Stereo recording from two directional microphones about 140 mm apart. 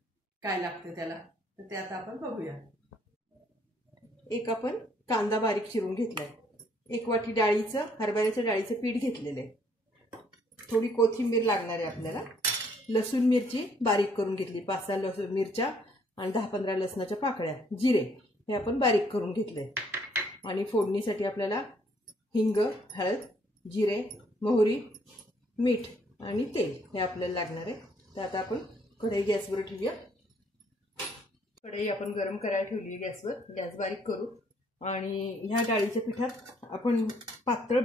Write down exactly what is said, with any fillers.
काय लागते त्याला, तर ते आता आपण बघूया. एक आपण कांदा बारीक चिरून घेतलाय, एक वाटी डाळीचं हरभऱ्याच्या डाळीचं पीठ घेतलेलं आहे, थोडी कोथिंबीर लागणार आहे आपल्याला, लसूण मिरची बारीक करून घेतली, पाच सहा लसूण मिरच्या आणि दहा पंधरा लसणाच्या पाकळ्या, जिरे हे आपण बारीक करून घेतले, आणि फोडणीसाठी आपल्याला हिंग, हळद, जिरे, मोहरी, मीठ आणि तेल हे आपल्याला लागणार आहे. तर आता आपण कढई गॅसवर ठेवूया. कढई आपण गरम करायला ठेवली आहे गॅसवर, गॅस बारीक करू. आणि ह्या डाळीच्या पिठात आपण पातळ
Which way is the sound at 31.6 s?
55° left (ahead or behind).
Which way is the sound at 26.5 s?
40° left (ahead or behind).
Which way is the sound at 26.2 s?
25° left (ahead or behind).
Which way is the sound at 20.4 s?
35° left (ahead or behind).